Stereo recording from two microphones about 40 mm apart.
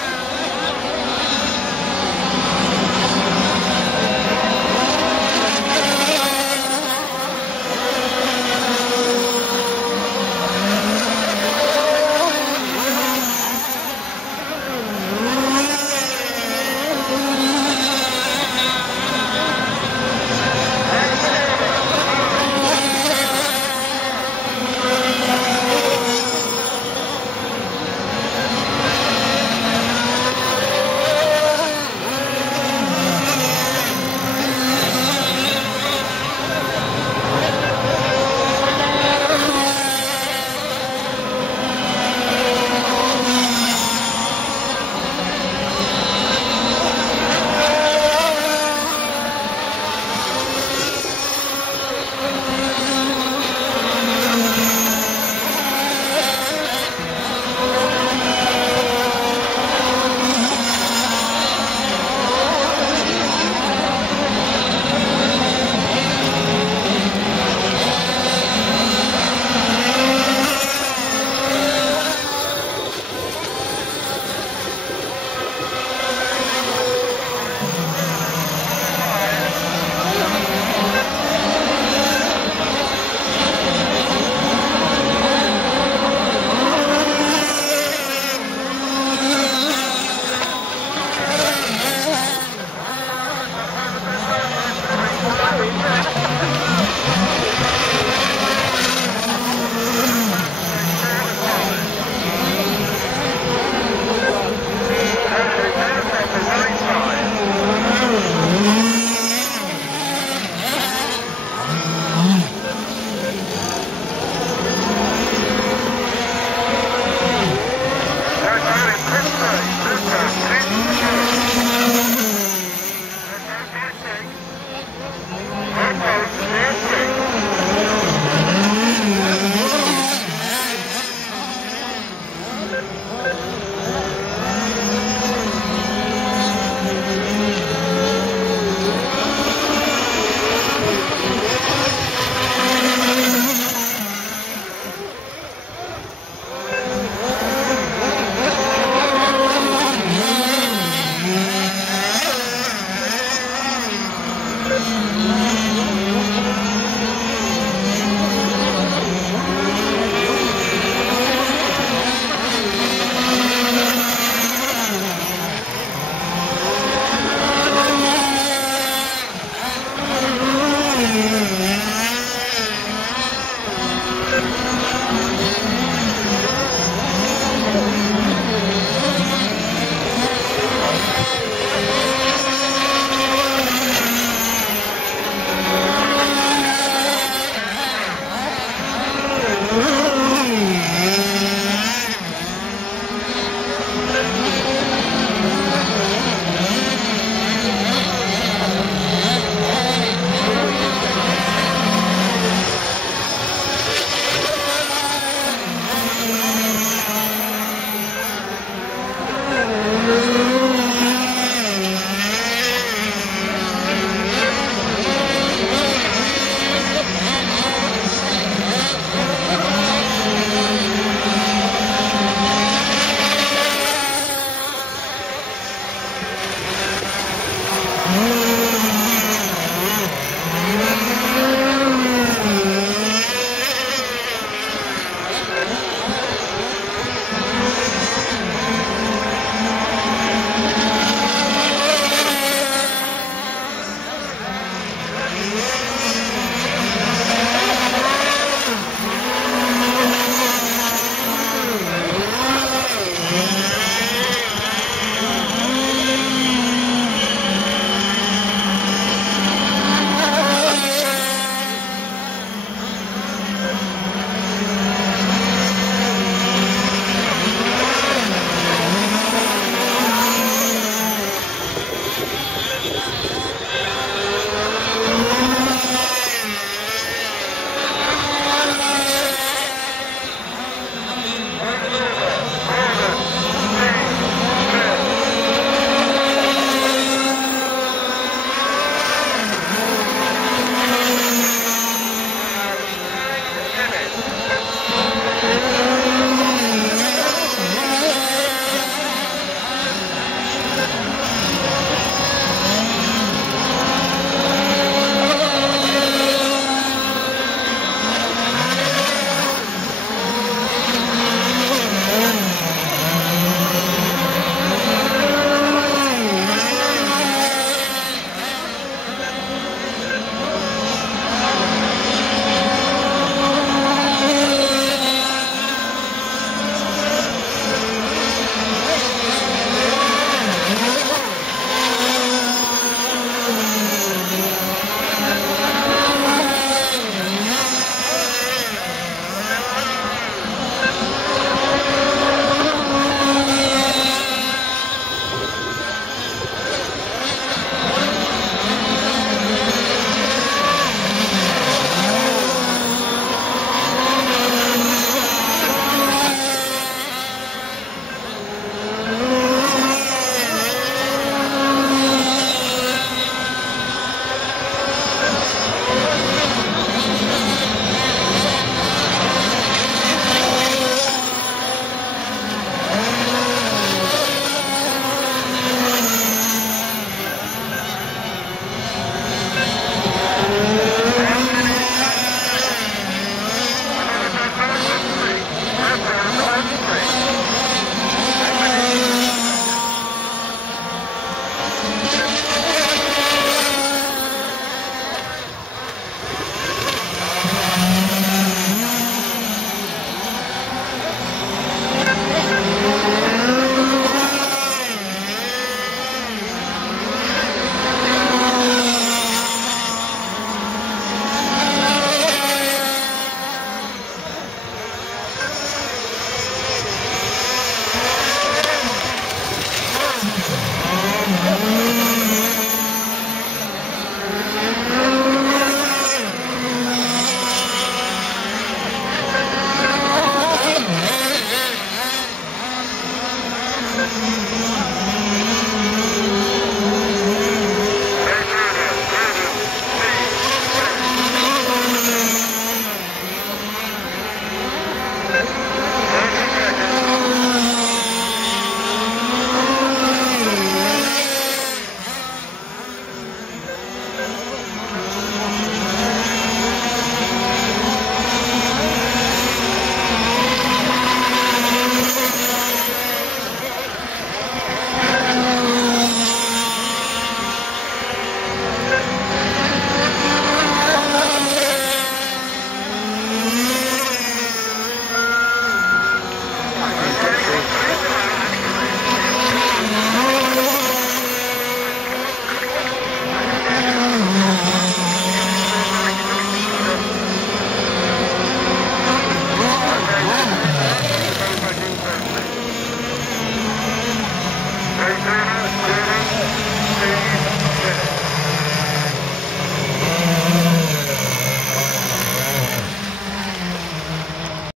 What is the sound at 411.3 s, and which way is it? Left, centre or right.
Vehicle, right.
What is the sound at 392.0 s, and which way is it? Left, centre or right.
Vehicle, right.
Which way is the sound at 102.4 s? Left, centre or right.
Centre.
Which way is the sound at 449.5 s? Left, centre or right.
Right.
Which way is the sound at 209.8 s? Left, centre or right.
Right.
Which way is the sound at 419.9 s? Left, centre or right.
Centre.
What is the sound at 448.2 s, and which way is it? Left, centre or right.
Vehicle, centre.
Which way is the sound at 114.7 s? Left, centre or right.
Left.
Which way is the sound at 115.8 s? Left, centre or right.
Right.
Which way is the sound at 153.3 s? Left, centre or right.
Left.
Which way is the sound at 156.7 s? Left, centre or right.
Left.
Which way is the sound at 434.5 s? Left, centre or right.
Centre.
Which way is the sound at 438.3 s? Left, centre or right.
Left.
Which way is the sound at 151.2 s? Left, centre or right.
Right.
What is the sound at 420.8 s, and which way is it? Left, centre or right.
Vehicle, centre.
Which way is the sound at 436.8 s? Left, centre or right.
Centre.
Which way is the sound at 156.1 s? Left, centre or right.
Left.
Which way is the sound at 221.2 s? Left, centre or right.
Right.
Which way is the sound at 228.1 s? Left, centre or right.
Centre.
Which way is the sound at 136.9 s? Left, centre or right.
Left.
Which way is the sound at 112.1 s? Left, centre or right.
Right.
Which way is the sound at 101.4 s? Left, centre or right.
Centre.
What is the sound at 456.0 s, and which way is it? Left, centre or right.
Vehicle, centre.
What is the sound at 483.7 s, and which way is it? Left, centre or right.
Vehicle, right.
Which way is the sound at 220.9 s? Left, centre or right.
Centre.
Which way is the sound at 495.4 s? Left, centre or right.
Left.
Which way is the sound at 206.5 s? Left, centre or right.
Centre.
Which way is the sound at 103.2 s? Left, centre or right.
Right.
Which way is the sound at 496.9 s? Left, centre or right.
Centre.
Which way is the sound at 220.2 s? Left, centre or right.
Right.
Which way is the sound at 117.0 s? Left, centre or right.
Right.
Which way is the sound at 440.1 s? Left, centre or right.
Centre.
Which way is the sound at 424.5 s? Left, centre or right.
Right.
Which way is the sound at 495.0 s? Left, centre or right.
Centre.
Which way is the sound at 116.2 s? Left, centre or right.
Centre.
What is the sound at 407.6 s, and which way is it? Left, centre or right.
Vehicle, right.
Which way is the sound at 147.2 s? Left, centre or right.
Right.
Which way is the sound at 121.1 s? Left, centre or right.
Centre.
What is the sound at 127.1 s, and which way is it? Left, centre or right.
Vehicle, right.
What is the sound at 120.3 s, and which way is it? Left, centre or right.
Vehicle, left.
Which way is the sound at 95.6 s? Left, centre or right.
Centre.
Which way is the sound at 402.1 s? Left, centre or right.
Right.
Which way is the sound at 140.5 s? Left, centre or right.
Left.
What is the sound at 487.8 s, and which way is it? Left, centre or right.
Vehicle, right.